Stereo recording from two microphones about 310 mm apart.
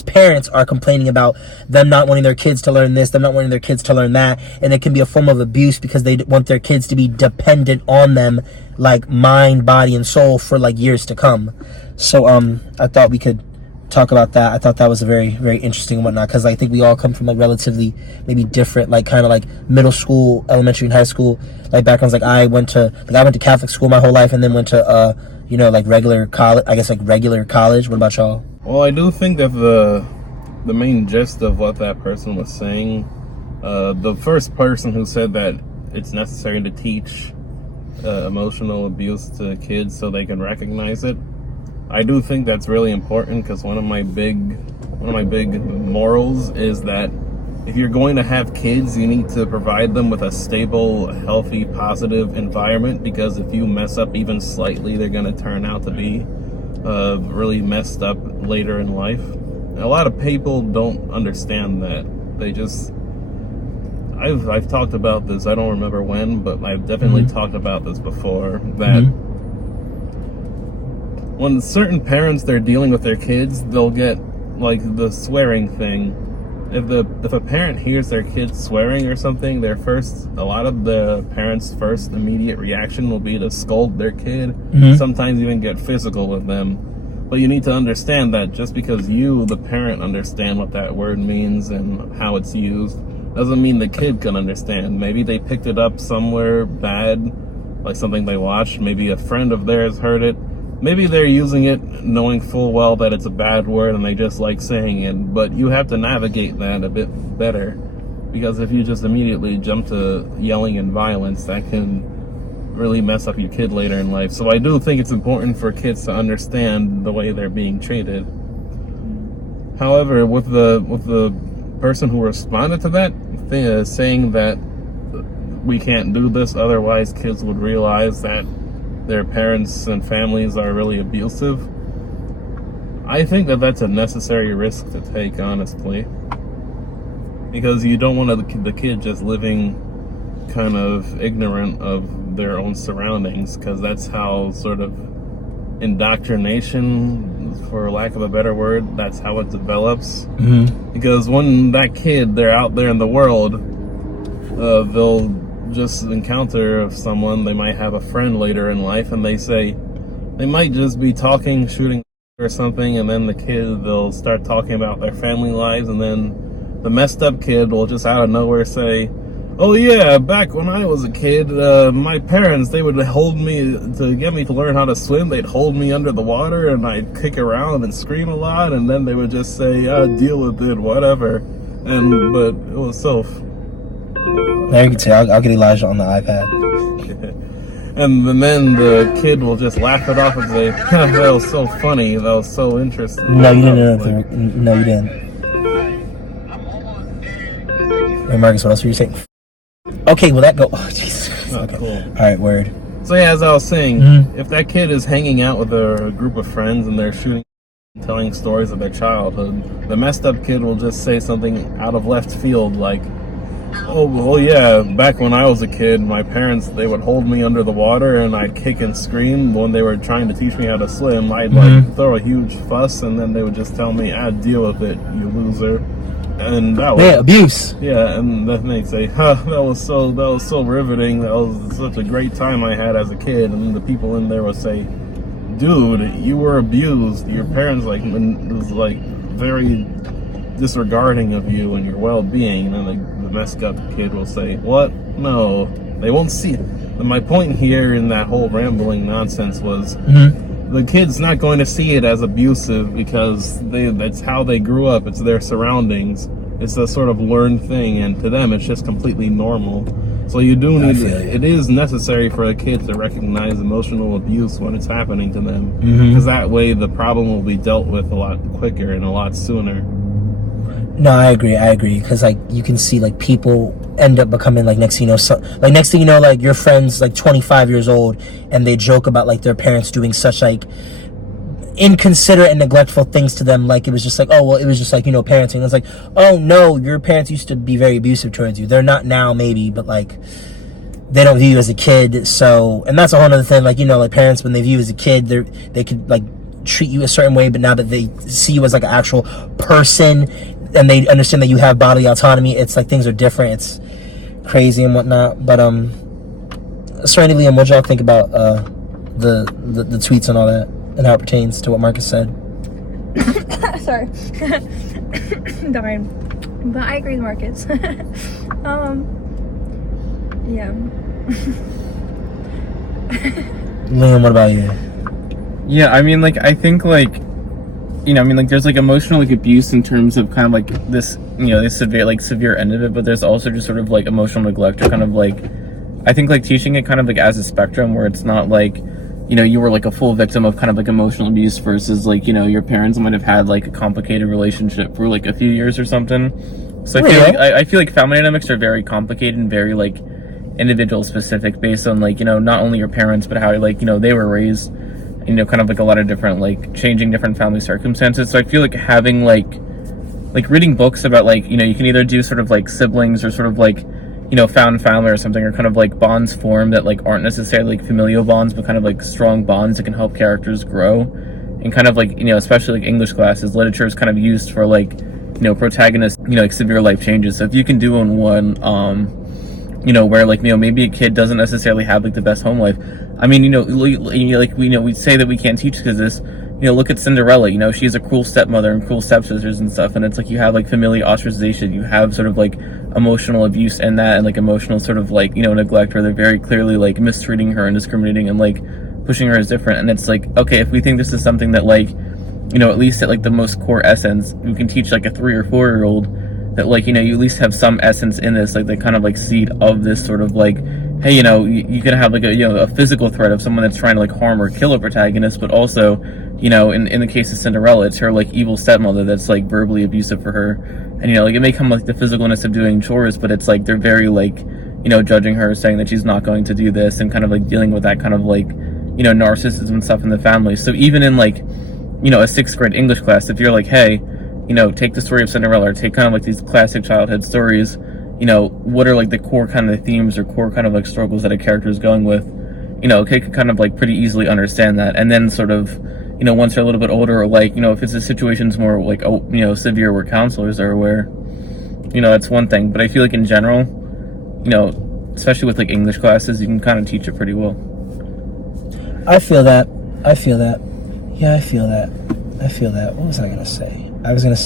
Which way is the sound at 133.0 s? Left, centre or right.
Centre.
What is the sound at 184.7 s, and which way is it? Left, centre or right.
Speech, centre.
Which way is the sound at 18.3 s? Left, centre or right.
Centre.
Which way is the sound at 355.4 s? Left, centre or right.
Centre.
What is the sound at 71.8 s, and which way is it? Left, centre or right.
A man's voice, centre.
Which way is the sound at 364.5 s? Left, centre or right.
Centre.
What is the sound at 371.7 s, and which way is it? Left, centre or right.
Speech, centre.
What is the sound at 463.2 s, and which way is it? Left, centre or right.
A man's voice, centre.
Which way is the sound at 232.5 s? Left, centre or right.
Centre.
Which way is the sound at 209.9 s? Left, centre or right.
Centre.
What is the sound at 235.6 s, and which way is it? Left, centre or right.
Speech, centre.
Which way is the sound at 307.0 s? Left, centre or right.
Centre.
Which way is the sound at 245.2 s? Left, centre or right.
Centre.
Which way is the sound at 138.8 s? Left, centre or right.
Centre.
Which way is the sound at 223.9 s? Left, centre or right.
Centre.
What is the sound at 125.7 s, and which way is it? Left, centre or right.
A man's voice, centre.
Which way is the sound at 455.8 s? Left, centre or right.
Centre.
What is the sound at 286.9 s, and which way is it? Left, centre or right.
Speech, centre.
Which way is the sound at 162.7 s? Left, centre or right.
Centre.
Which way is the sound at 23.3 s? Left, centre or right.
Centre.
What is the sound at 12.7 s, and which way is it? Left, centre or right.
A man's voice, centre.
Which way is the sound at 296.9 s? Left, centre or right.
Centre.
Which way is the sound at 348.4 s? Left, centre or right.
Centre.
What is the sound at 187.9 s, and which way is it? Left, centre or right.
A man's voice, centre.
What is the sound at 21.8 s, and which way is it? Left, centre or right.
A man's voice, centre.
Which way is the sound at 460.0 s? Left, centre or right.
Centre.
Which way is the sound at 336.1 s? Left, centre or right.
Centre.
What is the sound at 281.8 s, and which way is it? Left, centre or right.
Speech, centre.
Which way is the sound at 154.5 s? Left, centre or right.
Centre.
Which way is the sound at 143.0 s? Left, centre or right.
Centre.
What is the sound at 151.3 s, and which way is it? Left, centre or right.
Speech, centre.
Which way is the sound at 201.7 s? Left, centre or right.
Centre.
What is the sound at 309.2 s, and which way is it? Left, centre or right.
Speech, centre.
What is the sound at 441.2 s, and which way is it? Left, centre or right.
Speech, centre.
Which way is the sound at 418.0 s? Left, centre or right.
Centre.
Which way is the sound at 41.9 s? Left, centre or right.
Centre.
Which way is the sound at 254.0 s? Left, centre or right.
Centre.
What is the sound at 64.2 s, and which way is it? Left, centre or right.
Speech, centre.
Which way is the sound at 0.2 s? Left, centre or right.
Centre.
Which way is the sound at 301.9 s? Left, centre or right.
Centre.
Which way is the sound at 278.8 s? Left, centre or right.
Centre.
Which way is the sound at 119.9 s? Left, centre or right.
Centre.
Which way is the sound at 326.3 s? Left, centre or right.
Centre.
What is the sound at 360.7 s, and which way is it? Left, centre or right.
Speech, centre.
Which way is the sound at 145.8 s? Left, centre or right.
Centre.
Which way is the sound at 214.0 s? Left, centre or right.
Centre.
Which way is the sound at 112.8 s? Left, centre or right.
Centre.